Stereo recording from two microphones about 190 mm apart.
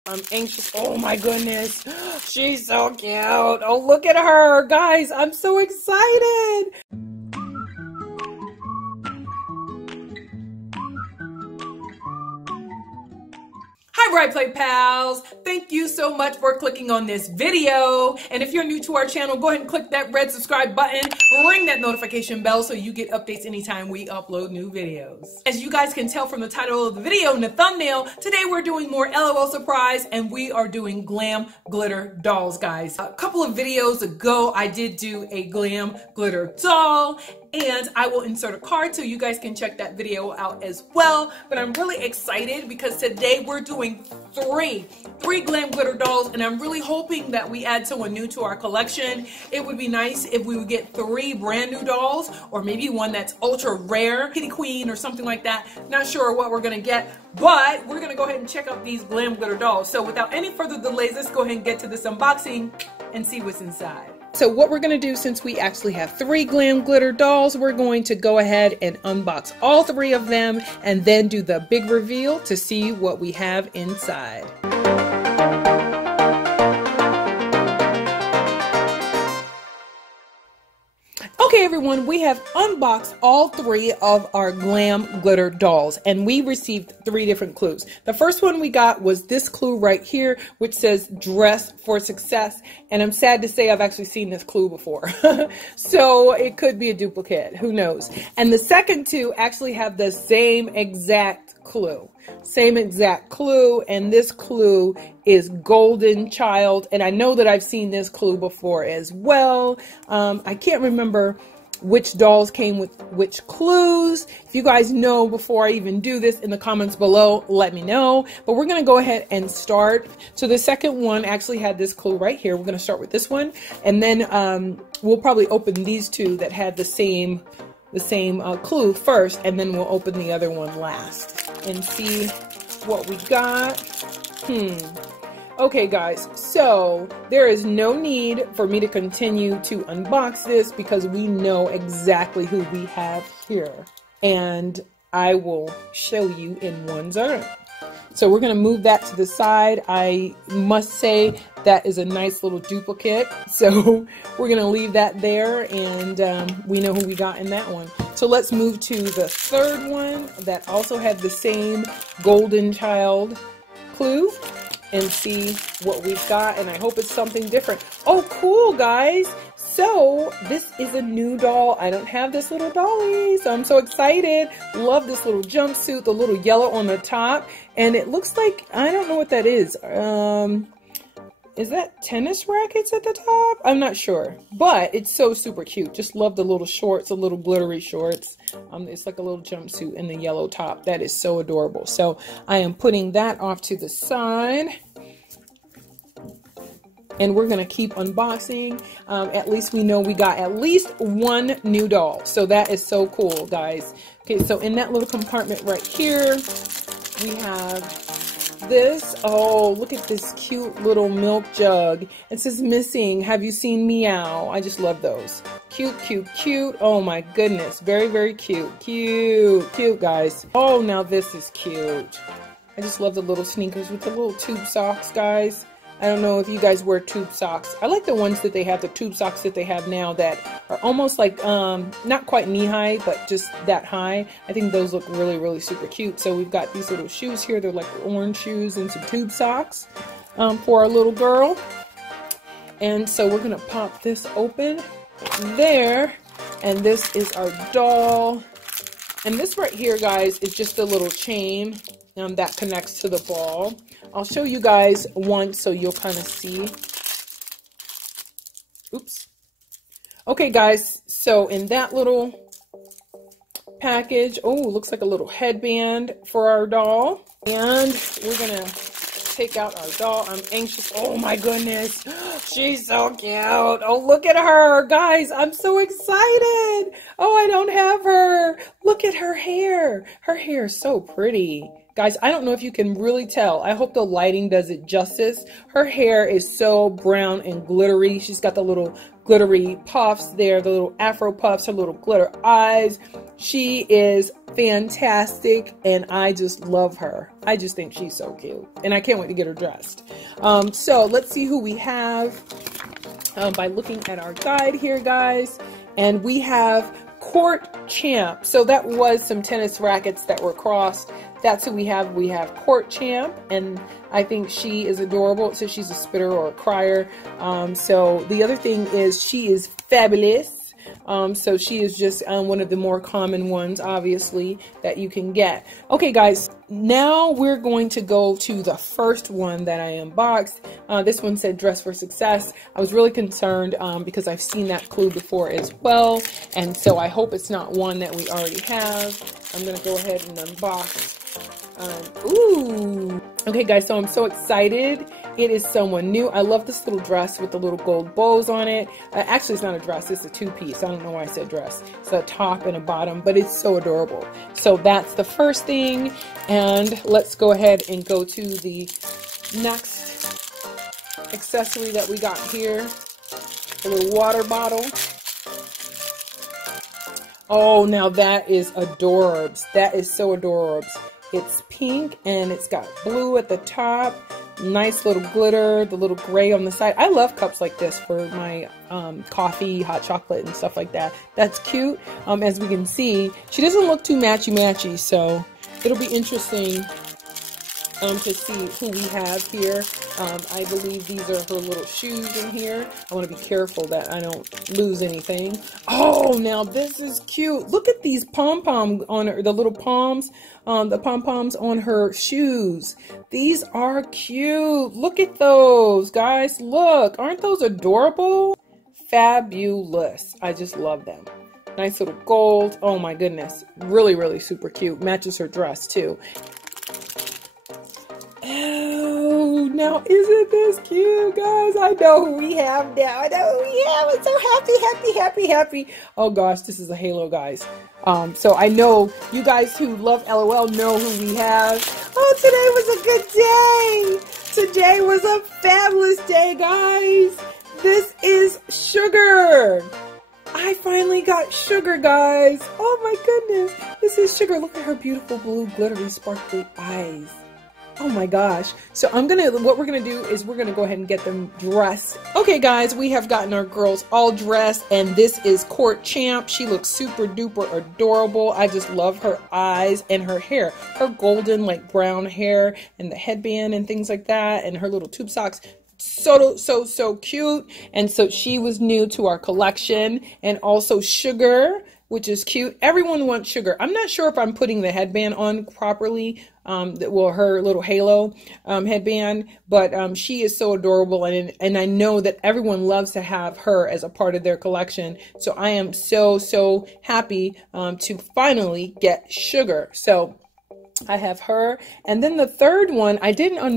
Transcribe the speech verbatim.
I'm anxious. Oh my goodness. She's so cute. Oh, look at her. Guys, I'm so excited. Hi, Bright Play Pals. Thank you so much for clicking on this video. And if you're new to our channel, go ahead and click that red subscribe button, ring that notification bell so you get updates anytime we upload new videos. As you guys can tell from the title of the video and the thumbnail, today we're doing more LOL Surprise and we are doing glam glitter dolls, guys. A couple of videos ago, I did do a glam glitter doll, and I will insert a card so you guys can check that video out as well. But I'm really excited because today we're doing three, three glam glitter dolls, and I'm really hoping that we add someone new to our collection. It would be nice if we would get three brand new dolls, or maybe one that's ultra rare, Kitty Queen or something like that. Not sure what we're gonna get, but we're gonna go ahead and check out these glam glitter dolls. So without any further delays, let's go ahead and get to this unboxing and see what's inside. So what we're going to do, since we actually have three glam glitter dolls, we're going to go ahead and unbox all three of them and then do the big reveal to see what we have inside. Okay, everyone, we have unboxed all three of our glam glitter dolls, and we received three different clues. The first one we got was this clue right here, which says dress for success. And I'm sad to say I've actually seen this clue before. So it could be a duplicate, who knows? And the second two actually have the same exact clue. Same exact clue, and this clue is Golden Child, and I know that I've seen this clue before as well. Um, I can't remember which dolls came with which clues. If you guys know before I even do this in the comments below, let me know. But we're gonna go ahead and start. So the second one actually had this clue right here. We're gonna start with this one, and then um, we'll probably open these two that had the same the same uh, clue first, and then we'll open the other one last and see what we got. Hmm. Okay, guys, so there is no need for me to continue to unbox this because we know exactly who we have here. And I will show you in one turn. So we're going to move that to the side. I must say that is a nice little duplicate. So we're going to leave that there, and um, we know who we got in that one. So let's move to the third one that also had the same Golden Child clue and see what we've got. And I hope it's something different. Oh, cool, guys. So this is a new doll. I don't have this little dolly, so I'm so excited. Love this little jumpsuit, the little yellow on the top. And it looks like, I don't know what that is. Um, is that tennis rackets at the top? I'm not sure, but it's so super cute. Just love the little shorts, the little glittery shorts. Um, it's like a little jumpsuit in the yellow top. That is so adorable. So I am putting that off to the side. And we're going to keep unboxing. Um, at least we know we got at least one new doll. So that is so cool, guys. Okay, so in that little compartment right here, we have this. Oh, look at this cute little milk jug. It says missing. Have you seen Meow? I just love those. Cute, cute, cute. Oh my goodness. Very, very cute. Cute, cute, guys. Oh, now this is cute. I just love the little sneakers with the little tube socks, guys. I don't know if you guys wear tube socks. I like the ones that they have, the tube socks that they have now that are almost like, um, not quite knee high, but just that high. I think those look really, really super cute. So we've got these little shoes here. They're like orange shoes and some tube socks um, for our little girl. And so we're going to pop this open there. And this is our doll. And this right here, guys, is just a little chain um, that connects to the ball. I'll show you guys once so you'll kind of see. Oops. Okay, guys, so in that little package, oh, looks like a little headband for our doll. And we're gonna take out our doll. I'm anxious. Oh my goodness, she's so cute. Oh, look at her, guys. I'm so excited. Oh, I don't have her. Look at her hair. Her hair is so pretty. Guys, I don't know if you can really tell. I hope the lighting does it justice. Her hair is so brown and glittery. She's got the little glittery puffs there, the little afro puffs, her little glitter eyes. She is fantastic, and I just love her. I just think she's so cute, and I can't wait to get her dressed. Um, so let's see who we have um, by looking at our guide here, guys. And we have Court Champ. So that was some tennis rackets that were crossed. That's who we have. We have Court Champ, and I think she is adorable. So she's a spitter or a crier. Um, so the other thing is she is fabulous. Um, so she is just um, one of the more common ones, obviously, that you can get. Okay, guys, now we're going to go to the first one that I unboxed. Uh, this one said Dress for Success. I was really concerned um, because I've seen that clue before as well. And so I hope it's not one that we already have. I'm going to go ahead and unbox. Um, ooh. Okay, guys, so I'm so excited. It is someone new. I love this little dress with the little gold bows on it. Uh, actually, it's not a dress. It's a two-piece. I don't know why I said dress. It's a top and a bottom, but it's so adorable. So that's the first thing. And let's go ahead and go to the next accessory that we got here. A little water bottle. Oh, now that is adorbs. That is so adorbs. It's pink and it's got blue at the top. Nice little glitter, the little gray on the side. I love cups like this for my um, coffee, hot chocolate, and stuff like that. That's cute. Um, as we can see, she doesn't look too matchy-matchy, so it'll be interesting um, to see who we have here. Um, I believe these are her little shoes in here. I want to be careful that I don't lose anything. Oh, now this is cute. Look at these pom-poms on her, the little palms, um, the pom-poms on her shoes. These are cute. Look at those, guys. Look, aren't those adorable? Fabulous. I just love them. Nice little gold. Oh my goodness. Really, really super cute. Matches her dress too. Oh, now isn't this cute, guys? I know who we have now. I know who we have. I'm so happy, happy, happy, happy. Oh gosh, this is a Halo, guys. Um, so I know you guys who love L O L know who we have. Oh, today was a good day. Today was a fabulous day, guys. This is Sugar. I finally got Sugar, guys. Oh my goodness. This is Sugar. Look at her beautiful blue, glittery, sparkly eyes. Oh my gosh. So I'm gonna, what we're gonna do is we're gonna go ahead and get them dressed. Okay guys, we have gotten our girls all dressed, and this is Court Champ. She looks super duper adorable. I just love her eyes and her hair. Her golden like brown hair and the headband and things like that, and her little tube socks. So, so, so cute. And so she was new to our collection. And also Sugar, which is cute. Everyone wants Sugar. I'm not sure if I'm putting the headband on properly. Um, well, her little halo um, headband, but um, she is so adorable, and and I know that everyone loves to have her as a part of their collection. So I am so so happy um, to finally get Sugar. So I have her, and then the third one I didn't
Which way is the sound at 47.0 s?
Centre (ahead or behind).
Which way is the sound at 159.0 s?
Centre (ahead or behind).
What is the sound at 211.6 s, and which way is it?
Speech, 15° right (ahead or behind).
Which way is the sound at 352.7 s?
10° right (ahead or behind).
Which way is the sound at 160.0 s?
15° right (ahead or behind).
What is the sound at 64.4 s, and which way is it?
Speech, centre (ahead or behind).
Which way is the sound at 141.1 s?
20° right (ahead or behind).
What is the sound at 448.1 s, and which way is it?
Speech, 10° right (ahead or behind).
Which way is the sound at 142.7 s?
Centre (ahead or behind).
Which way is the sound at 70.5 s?
Centre (ahead or behind).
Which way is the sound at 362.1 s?
10° right (ahead or behind).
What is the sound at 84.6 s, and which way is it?
Speech, centre (ahead or behind).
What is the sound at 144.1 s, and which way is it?
Speech, 20° right (ahead or behind).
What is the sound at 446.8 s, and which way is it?
Music, 10° right (ahead or behind).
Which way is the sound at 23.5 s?
Centre (ahead or behind).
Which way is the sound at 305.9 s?
15° right (ahead or behind).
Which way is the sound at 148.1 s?
25° right (ahead or behind).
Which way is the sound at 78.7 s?
Centre (ahead or behind).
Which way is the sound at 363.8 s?
Centre (ahead or behind).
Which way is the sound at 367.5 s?
15° right (ahead or behind).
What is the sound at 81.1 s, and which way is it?
Speech, 5° right (ahead or behind).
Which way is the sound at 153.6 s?
5° right (ahead or behind).